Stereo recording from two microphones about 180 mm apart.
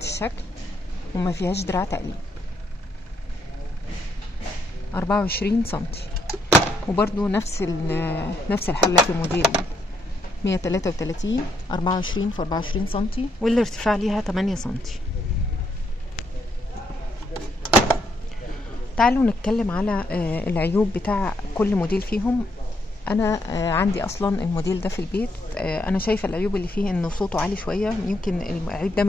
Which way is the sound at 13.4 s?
Centre (ahead or behind).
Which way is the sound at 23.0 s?
10° left (ahead or behind).